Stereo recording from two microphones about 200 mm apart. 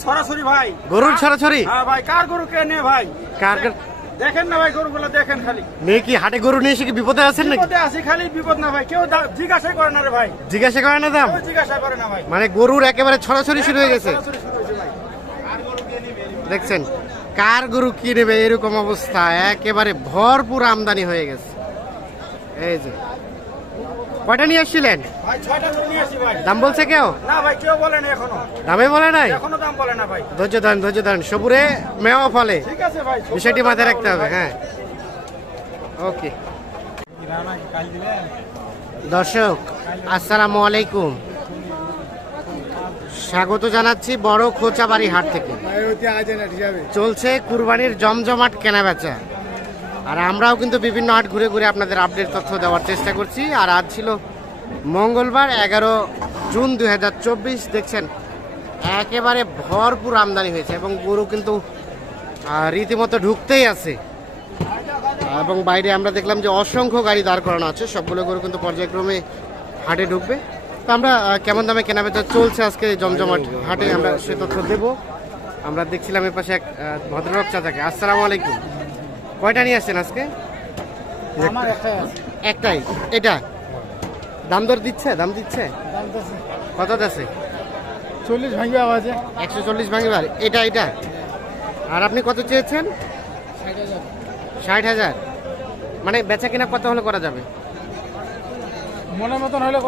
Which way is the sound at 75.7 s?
5° left (ahead or behind).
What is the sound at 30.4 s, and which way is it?
A man's voice, centre (ahead or behind).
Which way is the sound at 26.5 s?
5° left (ahead or behind).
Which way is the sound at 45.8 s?
50° left (ahead or behind).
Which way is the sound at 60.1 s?
5° left (ahead or behind).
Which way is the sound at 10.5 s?
Centre (ahead or behind).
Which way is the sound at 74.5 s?
20° right (ahead or behind).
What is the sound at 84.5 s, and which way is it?
A man's voice, 10° left (ahead or behind).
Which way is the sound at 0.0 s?
15° left (ahead or behind).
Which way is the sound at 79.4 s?
Centre (ahead or behind).